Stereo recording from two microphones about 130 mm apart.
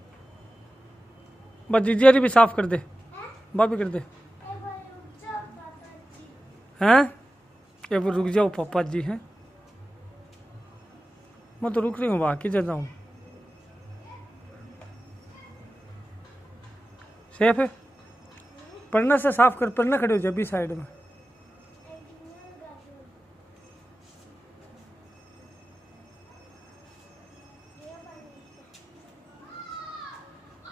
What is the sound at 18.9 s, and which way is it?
A man's voice, 15° left (ahead or behind).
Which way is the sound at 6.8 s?
10° left (ahead or behind).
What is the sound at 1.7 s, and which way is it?
A man's voice, 10° left (ahead or behind).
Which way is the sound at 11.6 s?
10° left (ahead or behind).